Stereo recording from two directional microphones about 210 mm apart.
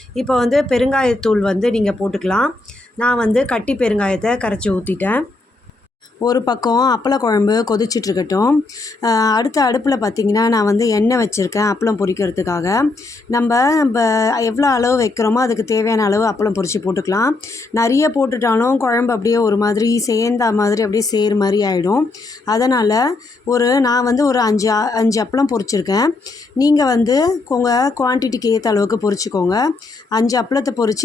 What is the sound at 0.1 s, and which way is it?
Speech, centre (ahead or behind).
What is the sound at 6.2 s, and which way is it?
Speech, 20° left (ahead or behind).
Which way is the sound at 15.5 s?
15° left (ahead or behind).